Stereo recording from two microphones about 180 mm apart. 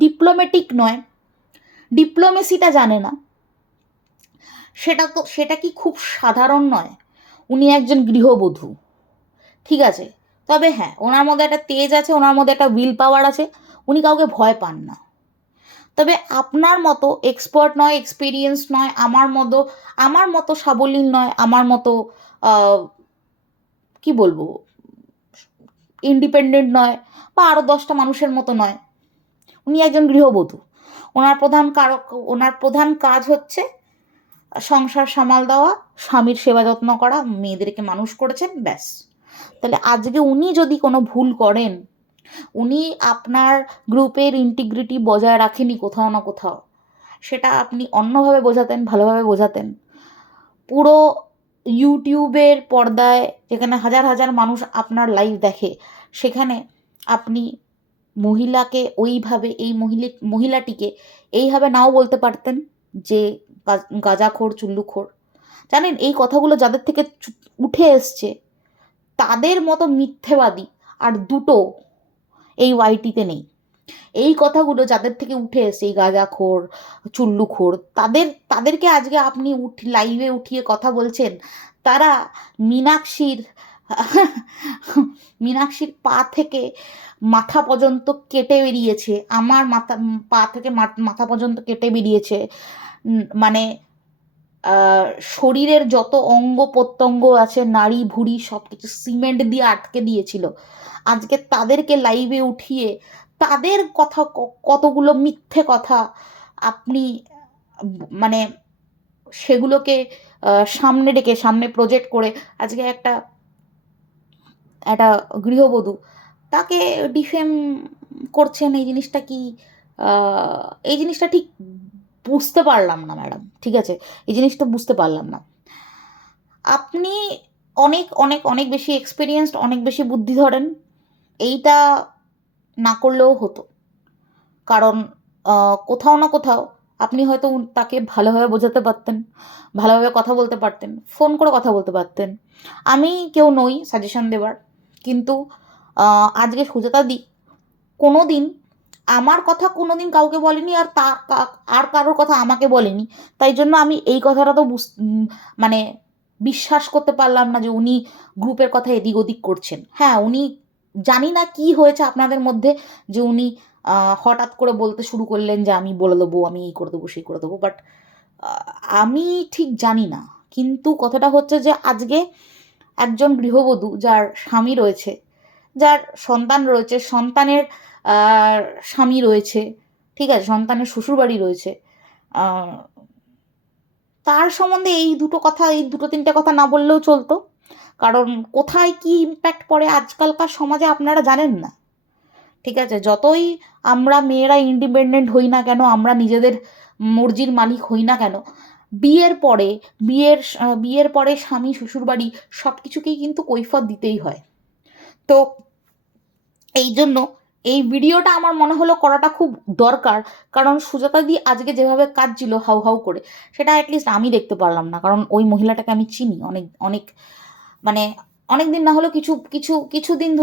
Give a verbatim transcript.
Diplomatic নয়, ডিপ্লোমেসিটা জানে না, সেটা তো সেটা কি খুব সাধারণ নয়? উনি একজন গৃহবধূ, ঠিক আছে, তবে হ্যাঁ ওনার মধ্যে একটা তেজ আছে, ওনার মধ্যে একটা উইল পাওয়ার আছে, উনি কাউকে ভয় পান না। তবে আপনার মতো এক্সপার্ট নয়, এক্সপিরিয়েন্স নয়, আমার মতো আমার মতো সাবলীল নয়, আমার মতো কি বলবো ইন্ডিপেন্ডেন্ট নয়, বা আরও দশটা মানুষের মতো নয়। উনি একজন গৃহবধূ, ওনার প্রধান কারক ওনার প্রধান কাজ হচ্ছে সংসার সামাল দেওয়া, স্বামীর সেবা যত্ন করা, মেয়েদেরকে মানুষ করেছেন, ব্যাস। তাহলে আজকে উনি যদি কোনো ভুল করেন, উনি আপনার গ্রুপের ইন্টিগ্রিটি বজায় রাখেনি কোথাও না কোথাও, সেটা আপনি অন্যভাবে বোঝাতেন, ভালোভাবে বোঝাতেন। পুরো ইউটিউবের পর্দায় যেখানে হাজার হাজার মানুষ আপনার লাইভ দেখে, সেখানে আপনি মহিলাকে ওইভাবে এই মহিলা মহিলাটিকে এইভাবে নাও বলতে পারতেন যে গাঁজাখোর, চুল্লুখোর। জানেন এই কথাগুলো যাদের থেকে উঠে এসছে তাদের মতো মিথ্যেবাদী আর দুটো এই ওয়াইটিতে নেই। এই কথাগুলো যাদের থেকে উঠে এসছে, এই গাঁজাখোর, চুল্লুখোর, তাদের তাদেরকে আজকে আপনি উঠ লাইভে উঠিয়ে কথা বলছেন। তারা মীনাক্ষীর মীনাক্ষীর পা থেকে মাথা পর্যন্ত কেটে বেরিয়েছে, আমার মাথা পা থেকে মাথা পর্যন্ত কেটে বেরিয়েছে, মানে শরীরের যত অঙ্গ প্রত্যঙ্গ আছে, নাড়ি ভুড়ি সব কিছু সিমেন্ট দিয়ে আটকে দিয়েছিল। আজকে তাদেরকে লাইভে উঠিয়ে তাদের কথা, কতগুলো মিথ্যে কথা আপনি মানে সেগুলোকে সামনে ডেকে সামনে প্রজেক্ট করে আজকে একটা একটা গৃহবধূ তাকে ডিফেম করছেন। এই জিনিসটা কি এই জিনিসটা ঠিক বুঝতে পারলাম না ম্যাডাম, ঠিক আছে, এই জিনিসটা বুঝতে পারলাম না। আপনি অনেক অনেক অনেক বেশি এক্সপিরিয়েন্সড, অনেক বেশি বুদ্ধি ধরেন, এইটা না করলেও হতো। কারণ কোথাও না কোথাও আপনি হয়তো তাকে ভালোভাবে বোঝাতে পারতেন, ভালোভাবে কথা বলতে পারতেন, ফোন করে কথা বলতে পারতেন। আমি কেউ নই সাজেশন দেওয়ার, কিন্তু আজকে সুজাতা দি কোনো দিন আমার কথা কোনো দিন কাউকে বলেনি, আর তা আর কারোর কথা আমাকে বলেনি। তাই জন্য আমি এই কথাটা তো মানে বিশ্বাস করতে পারলাম না যে উনি গ্রুপের কথা এদিক ওদিক করছেন। হ্যাঁ, উনি জানি না কি হয়েছে আপনাদের মধ্যে যে উনি হঠাৎ করে বলতে শুরু করলেন যে আমি বলে দেবো, আমি এই করে দেবো, সেই করে দেবো, বাট আমি ঠিক জানি না। কিন্তু কথাটা হচ্ছে যে আজকে একজন গৃহবধূ যার স্বামী রয়েছে, যার সন্তান রয়েছে, সন্তানের স্বামী রয়েছে, ঠিক আছে, সন্তানের শ্বশুরবাড়ি রয়েছে, তার সম্বন্ধে এই দুটো কথা, এই দুটো তিনটে কথা না বললেও চলতো। কারণ কোথায় কি ইম্প্যাক্ট পড়ে আজকালকার সমাজে আপনারা জানেন না, ঠিক আছে। যতই আমরা মেয়েরা ইন্ডিপেন্ডেন্ট হই না কেন, আমরা নিজেদের মর্জির মালিক হই না কেন, বিয়ের পরে বিয়ের বিয়ের পরে স্বামী শ্বশুরবাড়ি সব কিছুকেই কিন্তু কৈফিয়ত দিতেই হয়। তো এই জন্য এই ভিডিওটা আমার মনে হলো করাটা খুব দরকার। কারণ সুজাতা দি আজকে যেভাবে কাঁদছিল হাউ হাউ করে, সেটা অ্যাটলিস্ট আমি দেখতে পারলাম না। কারণ ওই মহিলাটাকে আমি চিনি অনেক অনেক মানে অনেক দিন না হলেও কিছু কিছু কিছু দিন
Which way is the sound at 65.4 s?
50° right (ahead or behind).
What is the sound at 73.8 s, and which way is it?
A woman's voice, 50° right (ahead or behind).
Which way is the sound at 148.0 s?
45° right (ahead or behind).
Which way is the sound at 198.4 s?
50° right (ahead or behind).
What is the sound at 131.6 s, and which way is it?
A woman's voice, 45° right (ahead or behind).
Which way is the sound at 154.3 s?
35° right (ahead or behind).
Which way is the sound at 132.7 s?
45° right (ahead or behind).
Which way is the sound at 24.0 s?
45° right (ahead or behind).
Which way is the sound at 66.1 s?
40° right (ahead or behind).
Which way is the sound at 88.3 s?
45° right (ahead or behind).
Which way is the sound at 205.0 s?
50° right (ahead or behind).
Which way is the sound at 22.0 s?
50° right (ahead or behind).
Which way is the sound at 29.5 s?
35° right (ahead or behind).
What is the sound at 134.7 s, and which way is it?
A woman's voice, 45° right (ahead or behind).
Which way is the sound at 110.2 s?
45° right (ahead or behind).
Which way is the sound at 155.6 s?
50° right (ahead or behind).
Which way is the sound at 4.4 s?
50° right (ahead or behind).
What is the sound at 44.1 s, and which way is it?
A woman's voice, 40° right (ahead or behind).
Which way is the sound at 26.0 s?
45° right (ahead or behind).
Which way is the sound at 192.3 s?
50° right (ahead or behind).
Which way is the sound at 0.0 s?
40° right (ahead or behind).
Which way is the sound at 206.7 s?
50° right (ahead or behind).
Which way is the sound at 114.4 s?
40° right (ahead or behind).